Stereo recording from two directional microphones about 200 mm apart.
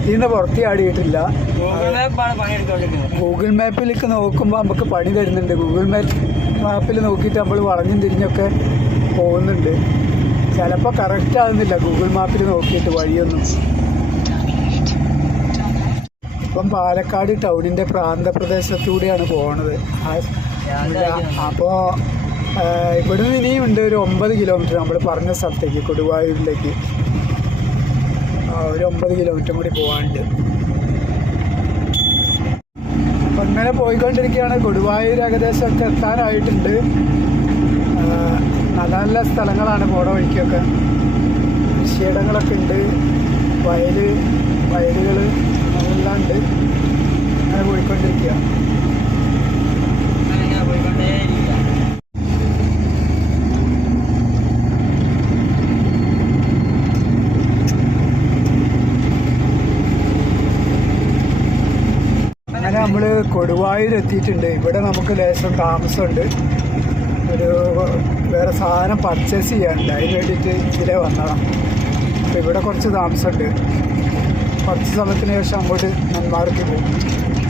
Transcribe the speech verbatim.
ഇതിന് പുറത്തിയാടിയിട്ടില്ല. ഗൂഗിൾ മാപ്പിലേക്ക് നോക്കുമ്പോൾ നമുക്ക് പണി തരുന്നുണ്ട്. ഗൂഗിൾ മാപ്പ് മാപ്പിൽ നോക്കിയിട്ട് നമ്മൾ വളഞ്ഞും തിരിഞ്ഞൊക്കെ പോകുന്നുണ്ട്. ചിലപ്പോൾ കറക്റ്റ് ആകുന്നില്ല ഗൂഗിൾ മാപ്പിൽ നോക്കിയിട്ട് വഴിയൊന്നും. ഇപ്പം പാലക്കാട് ടൗണിൻ്റെ പ്രാന്തപ്രദേശത്തൂടെയാണ് പോണത്. അപ്പോൾ ഇവിടുന്ന് ഇനിയും ഉണ്ട് ഒരു ഒമ്പത് കിലോമീറ്റർ നമ്മൾ പറഞ്ഞ സ്ഥലത്തേക്ക്, കൊടുവായൂരിലേക്ക് ഒരു ഒമ്പത് കിലോമീറ്റർ കൂടി പോകാനുണ്ട്. അപ്പം ഇങ്ങനെ പോയിക്കൊണ്ടിരിക്കുകയാണ്. കൊടുവായൂർ ഏകദേശമൊക്കെ എത്താനായിട്ടുണ്ട്. നല്ല നല്ല സ്ഥലങ്ങളാണ് പോണ വഴിക്കൊക്കെ. കൃഷിയിടങ്ങളൊക്കെ ഉണ്ട്, വയൽ വയലുകൾ എല്ലാം ഉണ്ട്. അങ്ങനെ പോയിക്കൊണ്ടിരിക്കുക. അങ്ങനെ നമ്മൾ കൊടുവായൂർ എത്തിയിട്ടുണ്ട്. ഇവിടെ നമുക്ക് ലേശം താമസമുണ്ട്. ഒരു വേറെ സാധനം പർച്ചേസ് ചെയ്യാനുണ്ട്, അതിന് വേണ്ടിയിട്ട് ഇതിലേ വന്നതാണ്. അപ്പോൾ ഇവിടെ കുറച്ച് താമസമുണ്ട്. കുറച്ച് സമയത്തിന് ശേഷം അങ്ങോട്ട് നെന്മാറയ്ക്ക് പോകും.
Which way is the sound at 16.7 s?
20° left (ahead or behind).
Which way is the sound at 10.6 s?
20° left (ahead or behind).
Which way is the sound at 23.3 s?
20° left (ahead or behind).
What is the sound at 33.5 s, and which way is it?
Speech, 15° left (ahead or behind).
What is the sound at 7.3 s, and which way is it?
Speech, 20° left (ahead or behind).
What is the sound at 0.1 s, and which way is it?
Speech, 10° left (ahead or behind).